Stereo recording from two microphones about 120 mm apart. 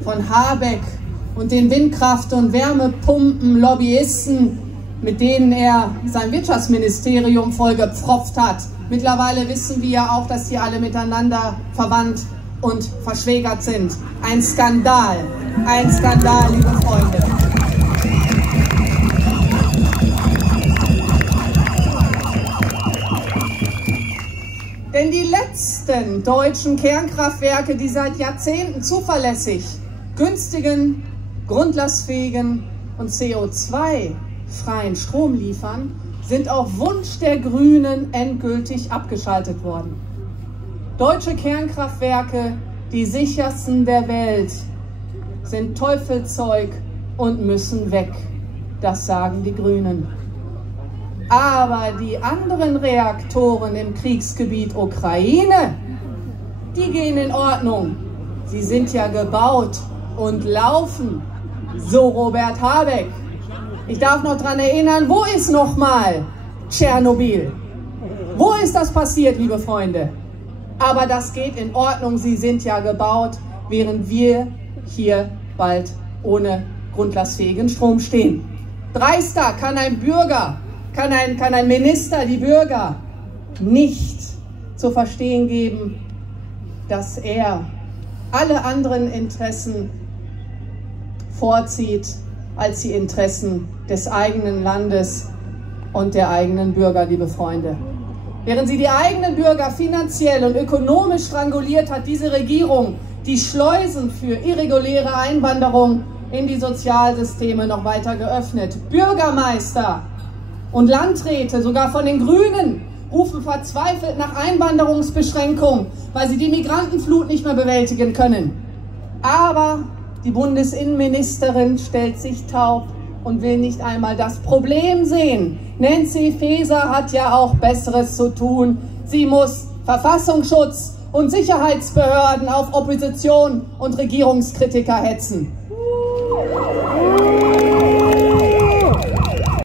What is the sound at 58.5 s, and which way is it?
A woman's voice, 20° left (ahead or behind).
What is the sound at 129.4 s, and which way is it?
A woman's voice, 35° left (ahead or behind).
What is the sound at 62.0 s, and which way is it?
A woman's voice, 20° left (ahead or behind).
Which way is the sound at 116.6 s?
35° left (ahead or behind).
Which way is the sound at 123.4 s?
35° left (ahead or behind).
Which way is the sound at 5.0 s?
25° left (ahead or behind).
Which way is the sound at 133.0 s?
35° left (ahead or behind).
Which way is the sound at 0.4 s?
25° left (ahead or behind).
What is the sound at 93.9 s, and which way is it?
A woman's voice, 25° left (ahead or behind).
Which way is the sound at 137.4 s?
75° left (ahead or behind).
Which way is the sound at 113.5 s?
30° left (ahead or behind).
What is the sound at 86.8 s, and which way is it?
A woman's voice, 20° left (ahead or behind).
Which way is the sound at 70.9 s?
20° left (ahead or behind).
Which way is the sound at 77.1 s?
15° left (ahead or behind).